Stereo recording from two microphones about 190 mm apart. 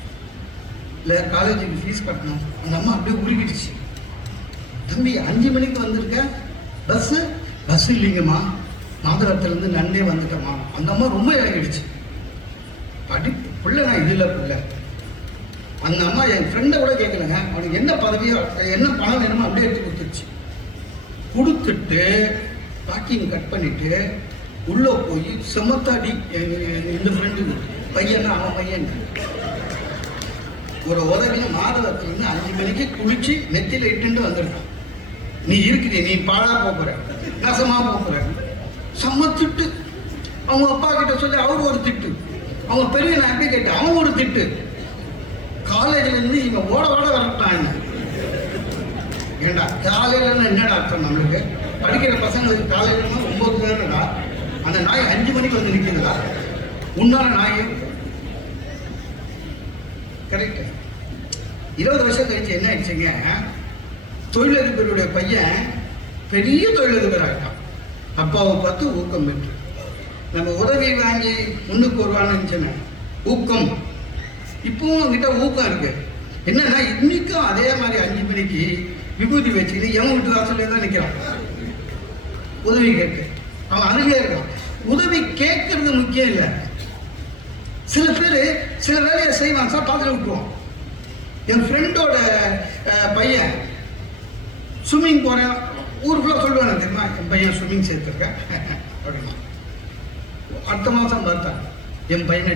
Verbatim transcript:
இல்லை காலேஜுக்கு ஃபீஸ் கட்டணும். அந்த அம்மா அப்படியே உருகிடுச்சு. தம்பி அஞ்சு மணிக்கு வந்திருக்கேன், பஸ்ஸு பஸ் இல்லைங்கம்மா, மாதளத்துலேருந்து நன்னே வந்துட்டேம்மா. அந்த அம்மா ரொம்ப இறங்கிடுச்சு. படி பிள்ளை நான் இது இல்லை பிள்ளை. அந்த அம்மா என் ஃப்ரெண்டை கூட கேட்கலங்க, அவனுக்கு என்ன பதவியோ என்ன பணம் வேணுமோ அப்படியே எடுத்து கொடுத்துருச்சு. கொடுத்துட்டு பேக்கிங் கட் பண்ணிவிட்டு உள்ளே போய் செமத்தாடி இந்த ஃப்ரெண்டு பையன் அவன் பையன் ஒரு உதவின மாதவத்திலிருந்து அஞ்சு மணிக்கு குளிச்சு நெத்தியில் இட்டுட்டு வந்துருக்கான். நீ இருக்கிற நீ பாழா போகிற, நசமாக போகிற, செம்ம திட்டு. அவங்க அப்பா கிட்ட சொல்லி அவர் ஒரு திட்டு, அவங்க பெரிய நாட்டை கேட்ட அவன் ஒரு திட்டு. காலேஜ்லேருந்து இவன் ஓட ஓட வரட்டான். என்ன ஏண்டா காலையிலன்னா என்னடா அர்த்தம்? நம்மளுக்கு படிக்கிற பசங்களுக்கு காலையிலன்னா ஒம்பது பேருடா, அந்த நாய் அஞ்சு மணிக்கு வந்து நிற்குதுடா. உன்னால நாய் கரெக்டு. இருபது வருஷம் கழிச்சு என்ன ஆயிடுச்சுங்க, தொழிலதிபருடைய பையன் பெரிய தொழிலதிபர் ஆகிட்டான். அப்பாவை பார்த்து ஊக்கம் பெற்று நம்ம உதவி வாங்கி முன்னுக்கு வருவான்னு நினச்சேன். ஊக்கம் இப்பவும் அவங்ககிட்ட ஊக்கம் இருக்கு. என்னன்னா இன்னைக்கும் அதே மாதிரி அஞ்சு மணிக்கு விபூதி வச்சுக்கிட்டு எவன் வீட்டு வாசல்லே தான் நிற்கிறான் உதவி கேட்க. அவன் அருகே இருக்கான். உதவி கேட்கறது முக்கியம் இல்லை. சில பேர் சில வேலையை செய்வான் சார், பார்த்துட்டு விட்டுருவான். என் ஃப்ரெண்டோட பையன் ஸ்விம்மிங் போகிறேன், ஊருக்குள்ளே சொல்லுவானு தெரியுமா, என் பையன் ஸ்விம்மிங் சேர்த்துருக்கேன் அப்படின்னா. அடுத்த மாதம் பார்த்தேன் என் பையனை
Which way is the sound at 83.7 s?
30° left (ahead or behind).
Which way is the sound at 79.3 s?
30° left (ahead or behind).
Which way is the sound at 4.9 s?
30° left (ahead or behind).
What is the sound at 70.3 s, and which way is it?
A man's voice, 30° left (ahead or behind).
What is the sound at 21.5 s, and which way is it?
A woman's voice, 30° left (ahead or behind).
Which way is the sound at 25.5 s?
30° left (ahead or behind).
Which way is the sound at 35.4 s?
30° left (ahead or behind).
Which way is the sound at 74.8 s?
30° left (ahead or behind).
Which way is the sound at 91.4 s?
30° left (ahead or behind).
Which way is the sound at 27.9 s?
30° left (ahead or behind).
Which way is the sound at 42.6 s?
30° left (ahead or behind).